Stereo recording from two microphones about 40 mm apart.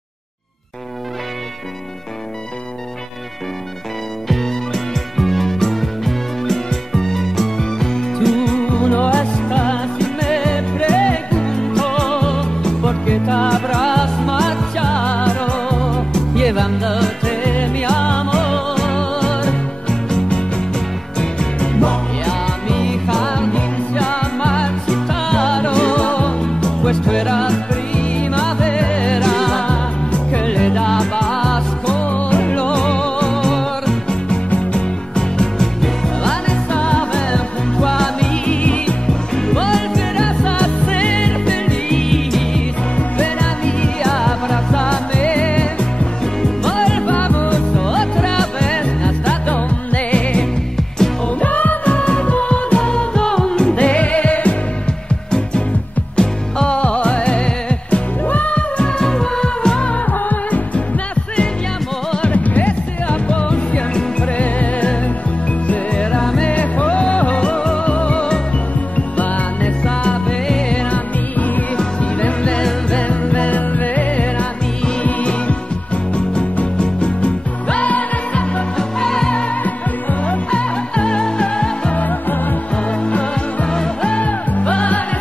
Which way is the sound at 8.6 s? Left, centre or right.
Left.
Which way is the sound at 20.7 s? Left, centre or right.
Centre.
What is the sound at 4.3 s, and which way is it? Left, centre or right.
Music, centre.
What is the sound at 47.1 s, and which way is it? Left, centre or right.
Music, left.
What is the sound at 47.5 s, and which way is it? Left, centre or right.
Music, centre.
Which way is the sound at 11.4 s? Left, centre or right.
Centre.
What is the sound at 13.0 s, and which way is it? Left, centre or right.
Music, left.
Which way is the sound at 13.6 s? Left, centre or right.
Centre.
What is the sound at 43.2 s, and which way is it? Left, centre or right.
Music, left.